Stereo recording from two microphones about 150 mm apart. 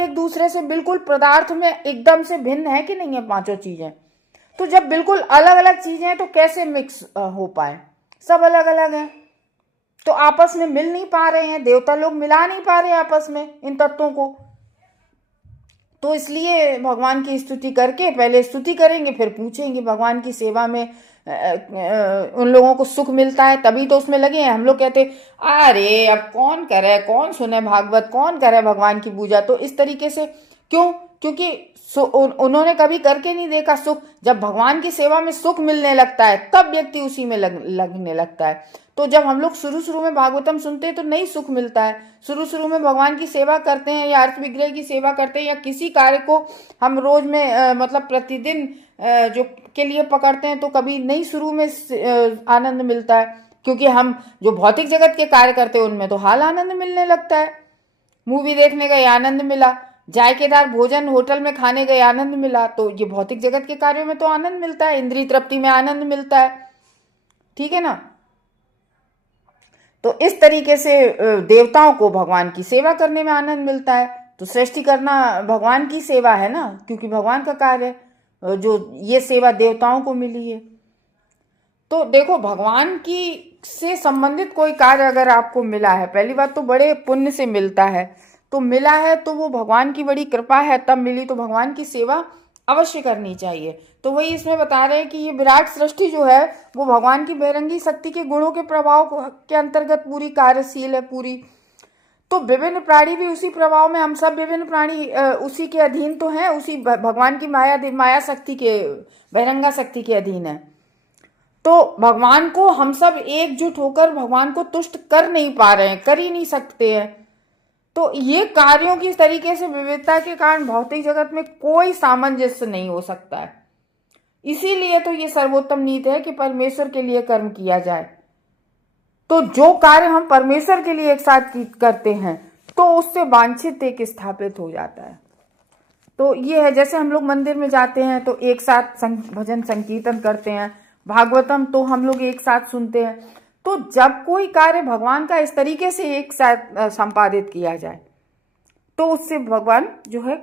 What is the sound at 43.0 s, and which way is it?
A woman's voice, 30° right (ahead or behind).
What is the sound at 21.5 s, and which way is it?
A woman's voice, 25° right (ahead or behind).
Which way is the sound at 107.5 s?
20° right (ahead or behind).